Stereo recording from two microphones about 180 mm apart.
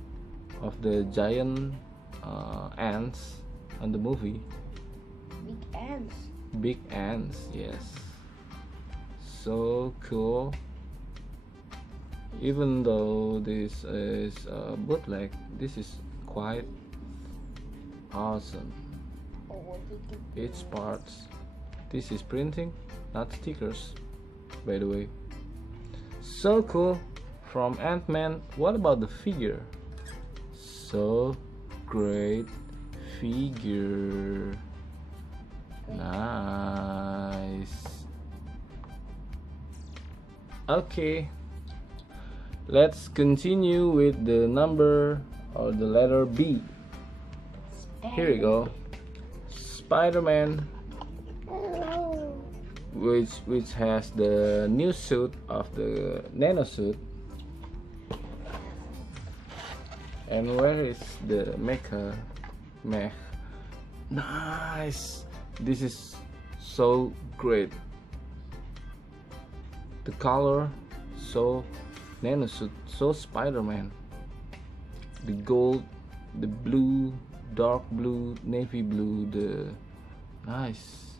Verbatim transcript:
of the giant uh, ants on the movie. Big ants. Big ants, yes. So cool. Even though this is a bootleg, this is quite awesome. Each parts. This is printing, not stickers, by the way. So cool. From Ant-Man. What about the figure? So great figure. Nice. Okay, let's continue with the number or the letter B. Here we go. Spider-Man, which which has the new suit of the nano suit. And where is the mecha mech? Nice. This is so great. The color, so nano suit, so Spider-Man. The gold, the blue, dark blue, navy blue, the nice.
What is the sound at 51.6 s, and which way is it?
Babbling, 5° left (ahead or behind).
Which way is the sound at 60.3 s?
25° left (ahead or behind).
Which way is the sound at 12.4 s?
5° left (ahead or behind).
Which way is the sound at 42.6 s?
Centre (ahead or behind).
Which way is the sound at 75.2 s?
5° left (ahead or behind).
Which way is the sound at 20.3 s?
Centre (ahead or behind).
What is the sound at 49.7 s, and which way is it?
Speech, 5° left (ahead or behind).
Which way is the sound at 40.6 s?
5° left (ahead or behind).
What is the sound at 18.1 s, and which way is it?
Speech, centre (ahead or behind).